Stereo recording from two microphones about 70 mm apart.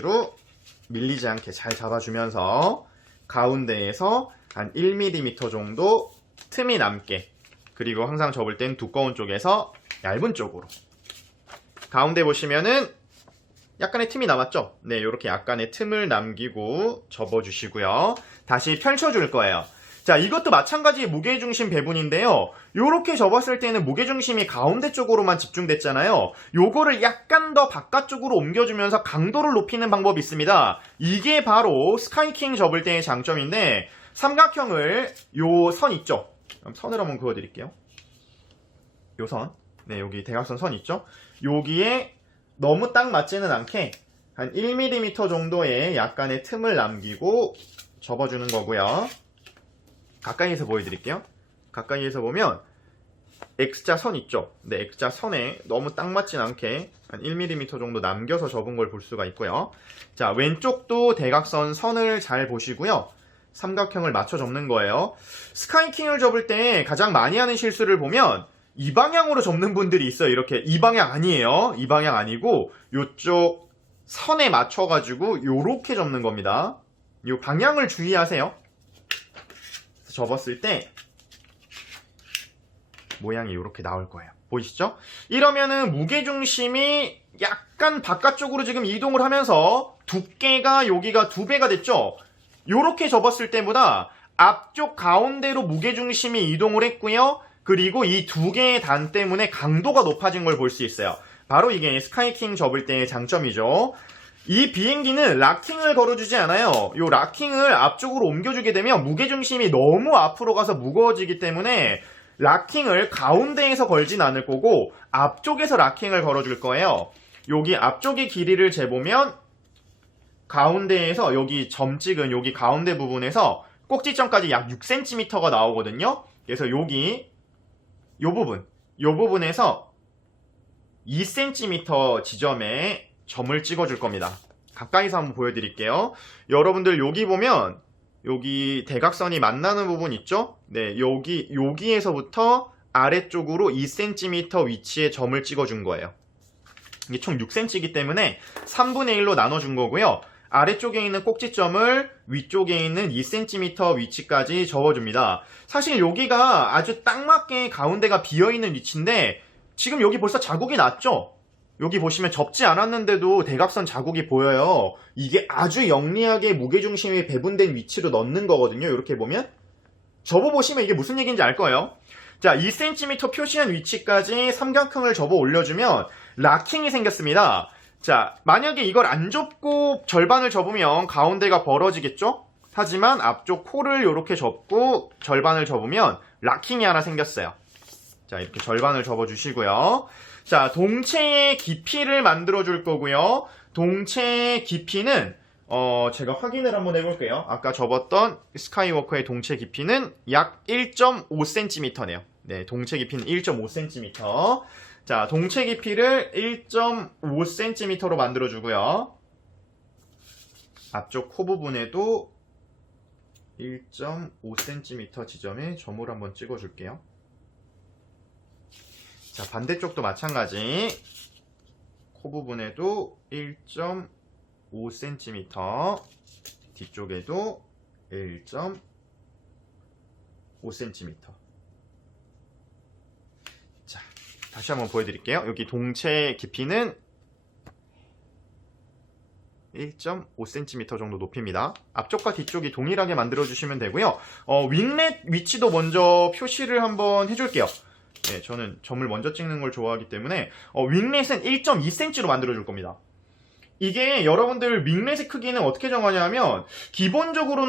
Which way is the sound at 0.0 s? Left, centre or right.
Left.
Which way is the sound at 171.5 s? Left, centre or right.
Centre.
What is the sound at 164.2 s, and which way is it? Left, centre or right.
Speech, left.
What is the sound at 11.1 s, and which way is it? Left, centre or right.
Shuffling cards, left.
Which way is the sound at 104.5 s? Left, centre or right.
Left.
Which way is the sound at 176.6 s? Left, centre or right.
Left.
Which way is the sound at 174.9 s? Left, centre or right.
Left.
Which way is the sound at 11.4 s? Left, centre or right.
Centre.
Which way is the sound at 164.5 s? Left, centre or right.
Left.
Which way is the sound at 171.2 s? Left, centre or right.
Left.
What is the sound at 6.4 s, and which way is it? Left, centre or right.
Speech, left.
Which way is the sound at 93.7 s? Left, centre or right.
Left.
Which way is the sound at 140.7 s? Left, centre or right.
Centre.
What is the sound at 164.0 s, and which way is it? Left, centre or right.
Speech, left.